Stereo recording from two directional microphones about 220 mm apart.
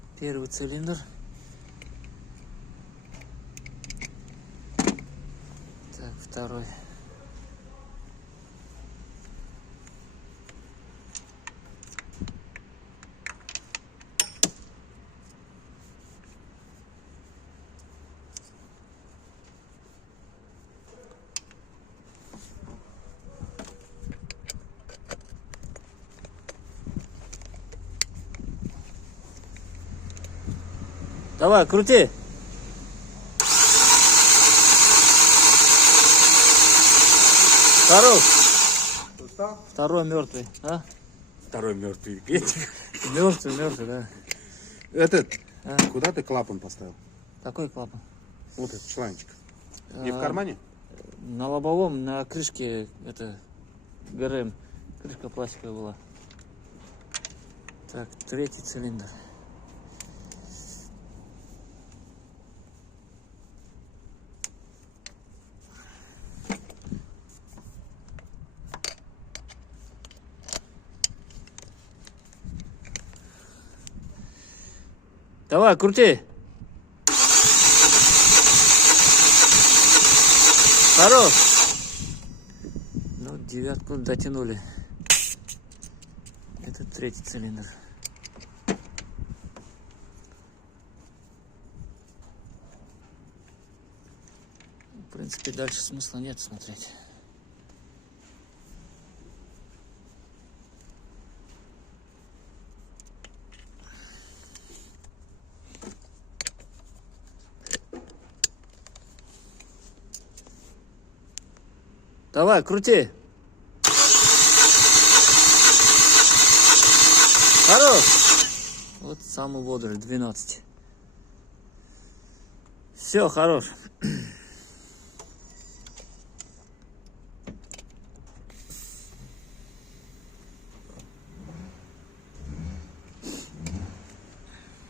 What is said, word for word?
Первый цилиндр. Так, второй. Давай, крути. Второй. Второй мертвый, а? Второй мертвый. Мертвый, мертвый, да. Этот, а? Куда ты клапан поставил? Какой клапан? Вот этот шланчик. Не а, в кармане? На лобовом, на крышке, это, ГРМ. Крышка пластиковая была. Так, третий цилиндр. Давай, крути. Хорош. Ну, девятку дотянули. Это третий цилиндр. В принципе, дальше смысла нет смотреть. Давай, крути. Хорош. Вот самый бодрый, двенадцать. Все, хорош.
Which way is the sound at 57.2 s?
10° right (ahead or behind).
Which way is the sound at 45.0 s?
5° right (ahead or behind).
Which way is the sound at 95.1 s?
15° right (ahead or behind).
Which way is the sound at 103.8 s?
20° right (ahead or behind).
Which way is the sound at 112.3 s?
15° right (ahead or behind).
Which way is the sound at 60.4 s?
15° right (ahead or behind).